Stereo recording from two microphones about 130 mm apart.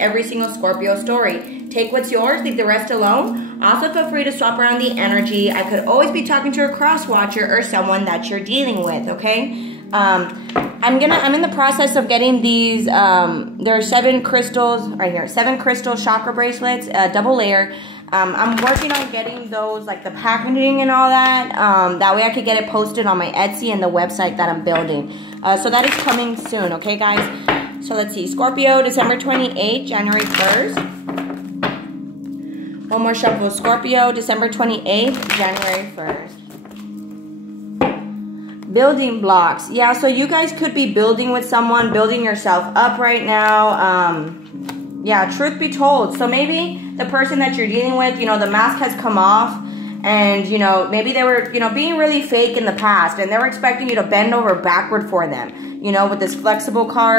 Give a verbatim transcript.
every single Scorpio story. Take what's yours, leave the rest alone. Also feel free to swap around the energy. I could always be talking to a cross watcher or someone that you're dealing with, okay? Um, I'm gonna, I'm in the process of getting these, um, there are seven crystals, right here, seven crystal chakra bracelets, uh, double layer. Um, I'm working on getting those, like the packaging and all that. Um, that way I could get it posted on my Etsy and the website that I'm building. Uh, so that is coming soon, okay guys? So let's see, Scorpio, December twenty-eighth, January first. One more shuffle, Scorpio, December twenty-eighth, January first. Building blocks. Yeah, so you guys could be building with someone, building yourself up right now. Um, yeah, truth be told. So maybe the person that you're dealing with, you know, the mask has come off. And, you know, maybe they were, you know, being really fake in the past. And they were expecting you to bend over backward for them. You know, with this flexible card.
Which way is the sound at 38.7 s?
25° right (ahead or behind).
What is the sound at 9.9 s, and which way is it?
A woman's voice, 35° right (ahead or behind).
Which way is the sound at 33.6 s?
45° right (ahead or behind).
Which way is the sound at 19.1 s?
25° right (ahead or behind).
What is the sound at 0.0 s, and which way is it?
A woman's voice, 85° right.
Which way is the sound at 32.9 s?
75° right (ahead or behind).